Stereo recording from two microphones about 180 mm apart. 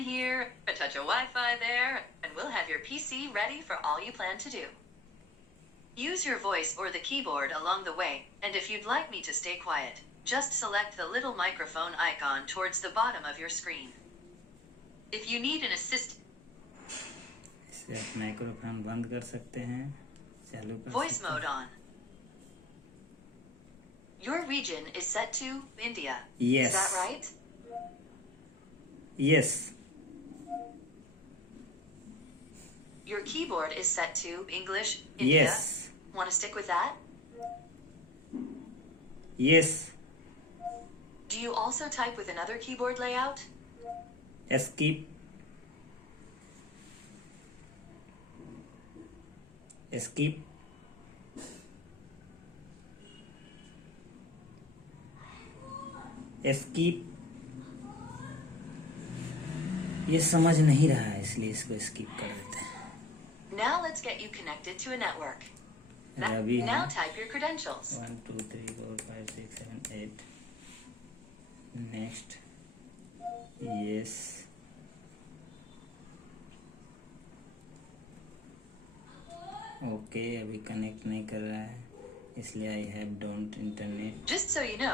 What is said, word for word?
here, attach a Wi-Fi there, and we'll have your P C ready for all you plan to do. Use your voice or the keyboard along the way, and if you'd like me to stay quiet, just select the little microphone icon towards the bottom of your screen. If you need an assistant, इसे आप microphone बंद कर सकते हैं, चालू कर voice सकते mode on. Your region is set to India. Yes. Is that right? Yes. Your keyboard is set to English, India. Yes. Want to stick with that? Yes. Do you also type with another keyboard layout? Escape. Escape. Escape. ये समझ नहीं रहा है इसलिए इसको skip कर देते हैं. Now let's get you connected to a network. Now, now type your credentials. One, two, three, four, five, six, seven, eight. Next. Yes. Okay, अभी कनेक्ट नहीं कर रहा है इसलिए I have don't internet. Just so you know.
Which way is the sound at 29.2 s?
70° right (ahead or behind).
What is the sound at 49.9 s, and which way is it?
Speech, 65° right (ahead or behind).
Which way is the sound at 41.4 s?
5° right (ahead or behind).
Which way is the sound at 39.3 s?
75° right (ahead or behind).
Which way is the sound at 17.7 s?
80° right.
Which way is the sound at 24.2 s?
5° right (ahead or behind).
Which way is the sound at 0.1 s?
Centre (ahead or behind).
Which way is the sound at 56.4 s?
65° right (ahead or behind).